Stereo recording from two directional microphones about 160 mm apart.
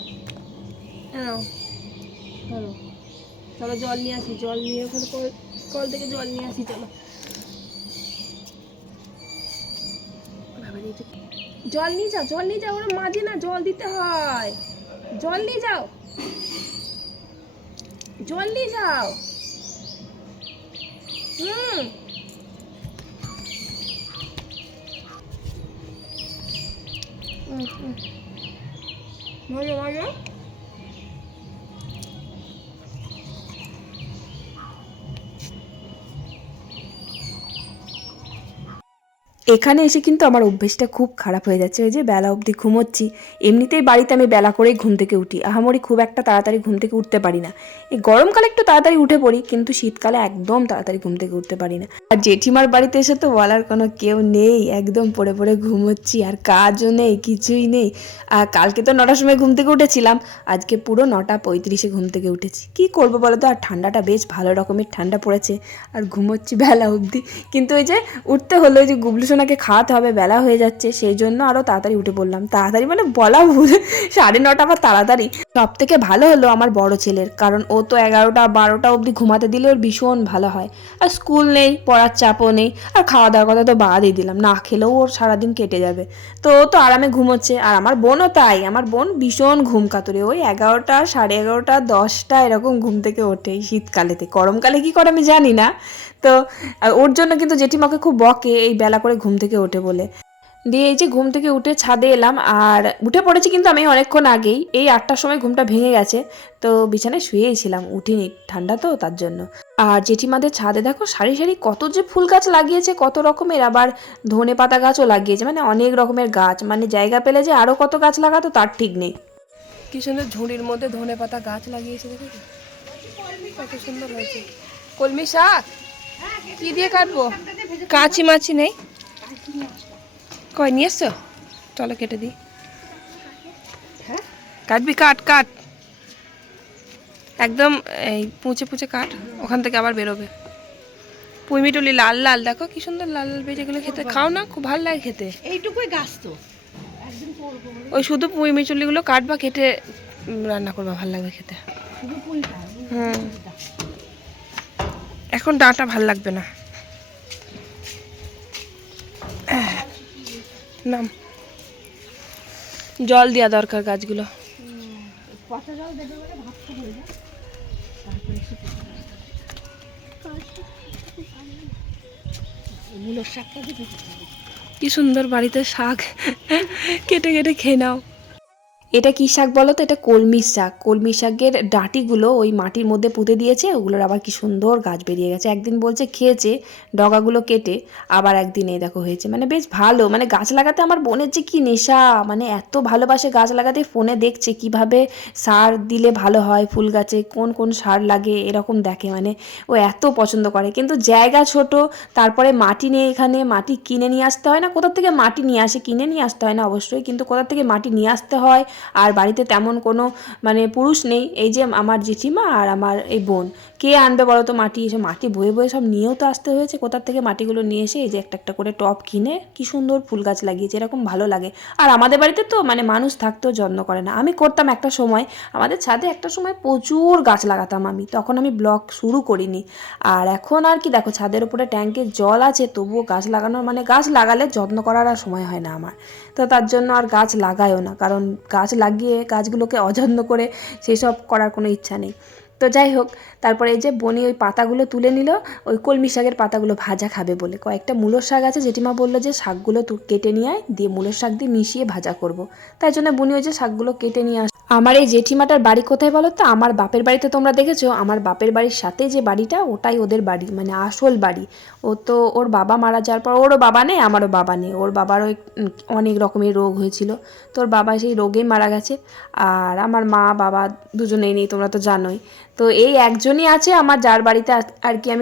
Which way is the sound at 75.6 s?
50° left (ahead or behind).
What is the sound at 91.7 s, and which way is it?
Speech, 30° left (ahead or behind).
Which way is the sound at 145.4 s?
60° right (ahead or behind).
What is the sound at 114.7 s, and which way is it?
A woman's voice, 30° left (ahead or behind).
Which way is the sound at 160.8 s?
15° right (ahead or behind).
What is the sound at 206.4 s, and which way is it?
A woman's voice, 35° left (ahead or behind).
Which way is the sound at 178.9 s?
45° left (ahead or behind).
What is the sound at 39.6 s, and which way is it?
A woman's voice, 30° left (ahead or behind).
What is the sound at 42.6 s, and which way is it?
A woman's voice, 20° left (ahead or behind).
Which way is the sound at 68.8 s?
20° left (ahead or behind).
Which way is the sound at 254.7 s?
40° left (ahead or behind).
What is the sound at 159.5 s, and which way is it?
Speech, 20° right (ahead or behind).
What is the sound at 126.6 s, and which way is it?
Speech, 20° left (ahead or behind).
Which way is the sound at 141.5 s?
10° right (ahead or behind).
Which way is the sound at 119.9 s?
5° left (ahead or behind).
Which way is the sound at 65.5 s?
25° left (ahead or behind).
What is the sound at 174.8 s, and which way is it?
Speech, 5° left (ahead or behind).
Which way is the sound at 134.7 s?
Centre (ahead or behind).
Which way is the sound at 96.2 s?
30° left (ahead or behind).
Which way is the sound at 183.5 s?
45° left (ahead or behind).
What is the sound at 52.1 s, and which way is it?
A woman's voice, 45° left (ahead or behind).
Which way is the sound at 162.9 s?
35° right (ahead or behind).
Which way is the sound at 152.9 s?
15° right (ahead or behind).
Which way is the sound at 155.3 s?
Centre (ahead or behind).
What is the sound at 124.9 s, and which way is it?
Speech, 20° left (ahead or behind).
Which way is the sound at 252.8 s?
20° left (ahead or behind).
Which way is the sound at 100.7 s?
45° left (ahead or behind).